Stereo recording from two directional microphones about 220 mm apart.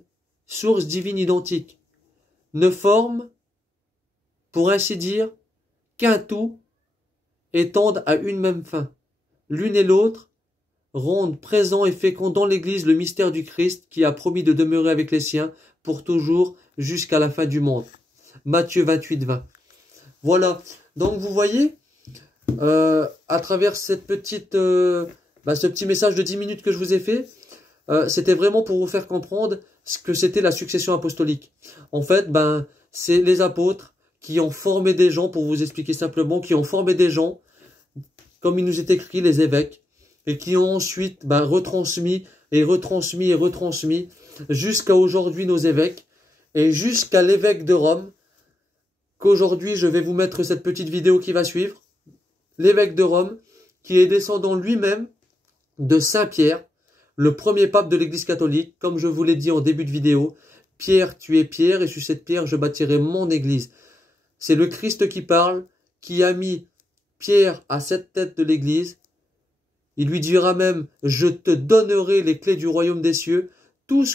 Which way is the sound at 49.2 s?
15° right (ahead or behind).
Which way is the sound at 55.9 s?
15° right (ahead or behind).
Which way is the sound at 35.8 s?
30° right (ahead or behind).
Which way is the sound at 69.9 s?
10° right (ahead or behind).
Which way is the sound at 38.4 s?
10° right (ahead or behind).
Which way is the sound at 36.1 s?
10° right (ahead or behind).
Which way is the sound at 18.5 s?
15° right (ahead or behind).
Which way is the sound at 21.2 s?
15° right (ahead or behind).